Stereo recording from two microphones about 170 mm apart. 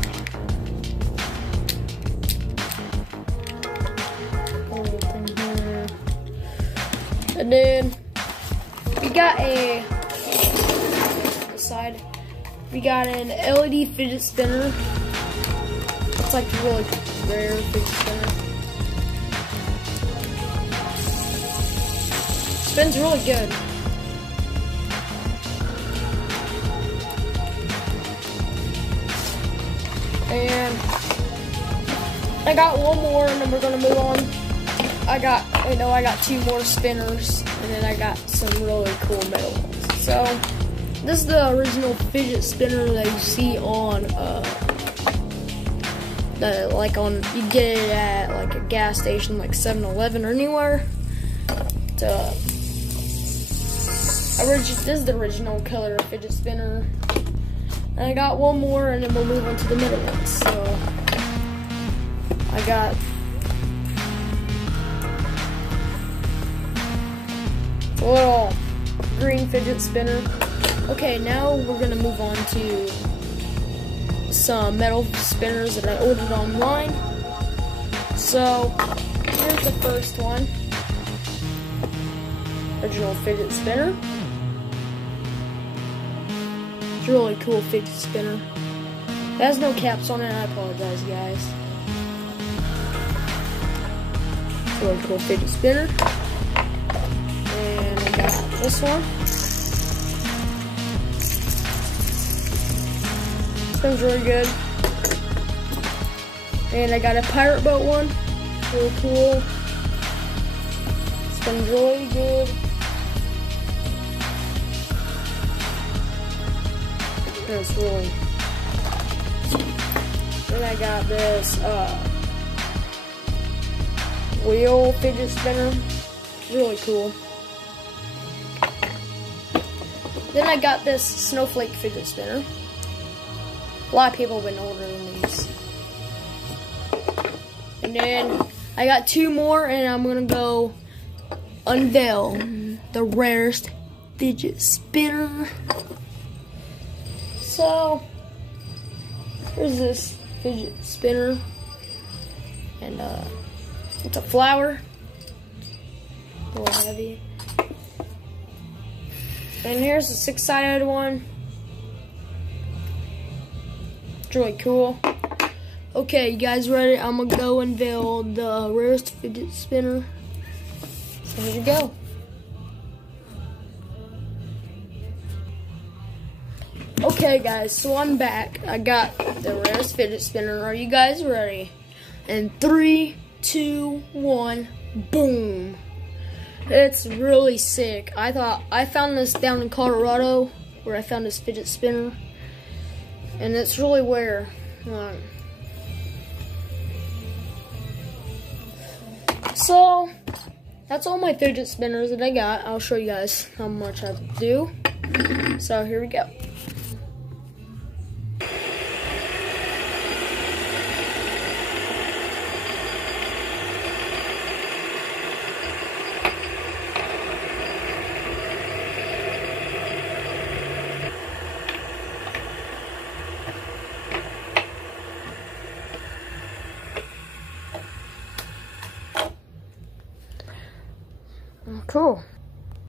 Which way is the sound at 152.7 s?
Centre (ahead or behind).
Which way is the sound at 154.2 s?
5° right (ahead or behind).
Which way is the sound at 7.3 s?
5° right (ahead or behind).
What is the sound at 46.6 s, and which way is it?
Music, centre (ahead or behind).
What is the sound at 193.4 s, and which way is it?
A woman's voice, 5° right (ahead or behind).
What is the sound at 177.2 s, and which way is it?
A woman's voice, 15° right (ahead or behind).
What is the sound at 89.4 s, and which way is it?
Music, 5° right (ahead or behind).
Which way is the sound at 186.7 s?
10° right (ahead or behind).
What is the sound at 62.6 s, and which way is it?
Music, centre (ahead or behind).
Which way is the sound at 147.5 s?
Centre (ahead or behind).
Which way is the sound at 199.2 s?
20° left (ahead or behind).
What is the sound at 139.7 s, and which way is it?
Speech, 5° right (ahead or behind).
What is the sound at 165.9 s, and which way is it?
A woman's voice, 5° right (ahead or behind).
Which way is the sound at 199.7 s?
Centre (ahead or behind).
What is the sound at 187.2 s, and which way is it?
A woman's voice, 5° left (ahead or behind).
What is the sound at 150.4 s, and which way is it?
Speech, 5° right (ahead or behind).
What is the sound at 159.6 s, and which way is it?
Speech, 10° right (ahead or behind).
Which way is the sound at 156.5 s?
20° left (ahead or behind).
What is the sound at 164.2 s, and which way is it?
A woman's voice, 5° right (ahead or behind).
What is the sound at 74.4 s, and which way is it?
Music, 5° right (ahead or behind).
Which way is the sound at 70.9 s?
5° right (ahead or behind).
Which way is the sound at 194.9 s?
Centre (ahead or behind).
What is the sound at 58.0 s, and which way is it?
Music, 5° right (ahead or behind).